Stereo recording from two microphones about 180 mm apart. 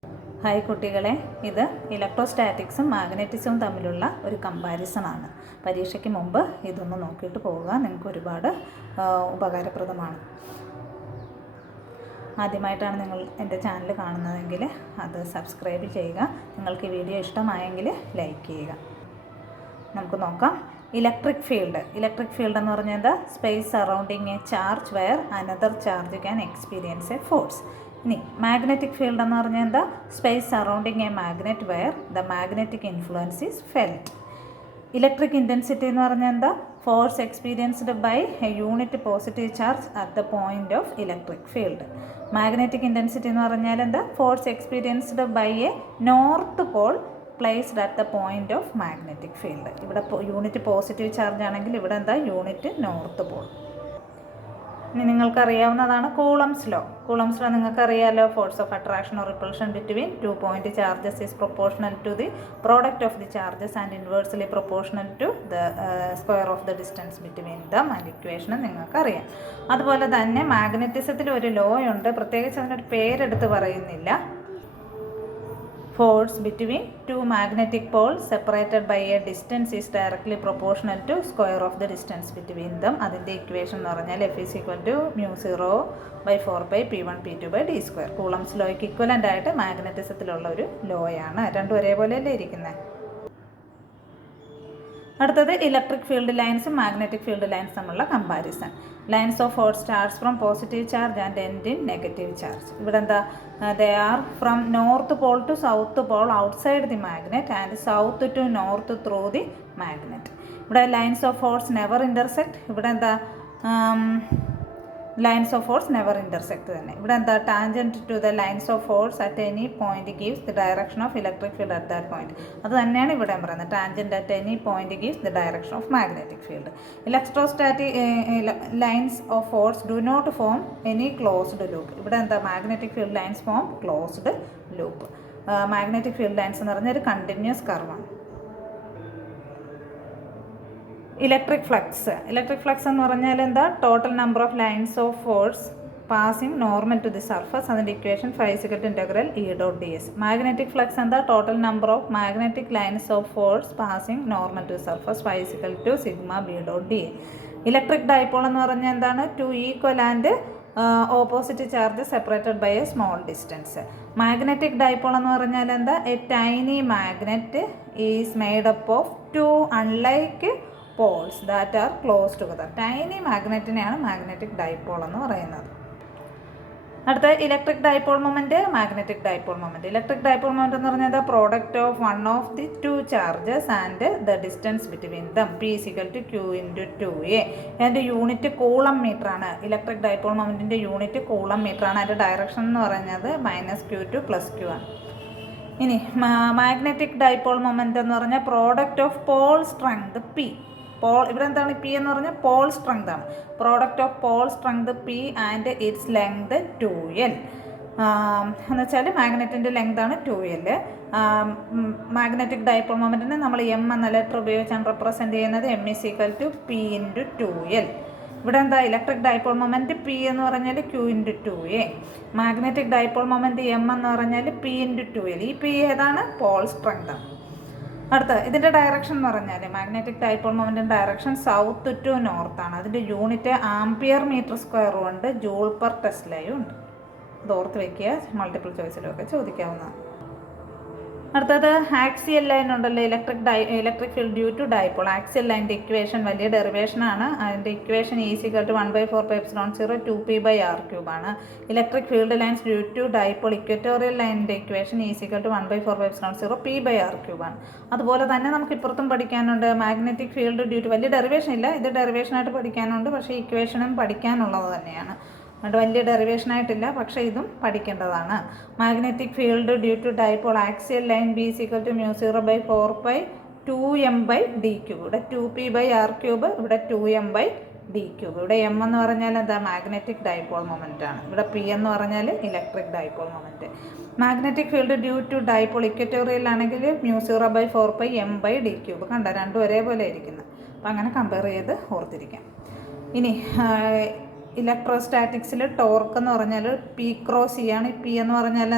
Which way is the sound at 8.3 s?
15° right (ahead or behind).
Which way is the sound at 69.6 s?
10° right (ahead or behind).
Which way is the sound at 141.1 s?
10° right (ahead or behind).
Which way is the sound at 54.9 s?
10° right (ahead or behind).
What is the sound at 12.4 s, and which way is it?
A woman's voice, 15° right (ahead or behind).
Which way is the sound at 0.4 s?
15° right (ahead or behind).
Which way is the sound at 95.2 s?
10° right (ahead or behind).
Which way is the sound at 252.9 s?
10° right (ahead or behind).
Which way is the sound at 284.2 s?
15° right (ahead or behind).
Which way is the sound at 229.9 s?
15° right (ahead or behind).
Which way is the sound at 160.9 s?
15° right (ahead or behind).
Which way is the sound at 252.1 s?
10° right (ahead or behind).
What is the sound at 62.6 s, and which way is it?
A woman's voice, 10° right (ahead or behind).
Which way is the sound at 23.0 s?
10° right (ahead or behind).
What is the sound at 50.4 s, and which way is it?
A woman's voice, 10° right (ahead or behind).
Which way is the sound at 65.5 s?
15° right (ahead or behind).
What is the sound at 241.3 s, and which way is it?
A woman's voice, 10° right (ahead or behind).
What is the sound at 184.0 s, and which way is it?
A woman's voice, 10° right (ahead or behind).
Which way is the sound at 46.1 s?
15° right (ahead or behind).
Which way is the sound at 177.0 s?
10° right (ahead or behind).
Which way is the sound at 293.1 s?
15° right (ahead or behind).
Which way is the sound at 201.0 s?
10° right (ahead or behind).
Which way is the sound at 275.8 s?
15° right (ahead or behind).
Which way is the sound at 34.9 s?
15° right (ahead or behind).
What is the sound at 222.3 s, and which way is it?
A woman's voice, 10° right (ahead or behind).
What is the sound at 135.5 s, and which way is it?
A woman's voice, 15° right (ahead or behind).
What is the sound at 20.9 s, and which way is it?
A woman's voice, 10° right (ahead or behind).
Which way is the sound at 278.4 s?
15° right (ahead or behind).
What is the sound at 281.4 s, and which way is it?
A woman's voice, 15° right (ahead or behind).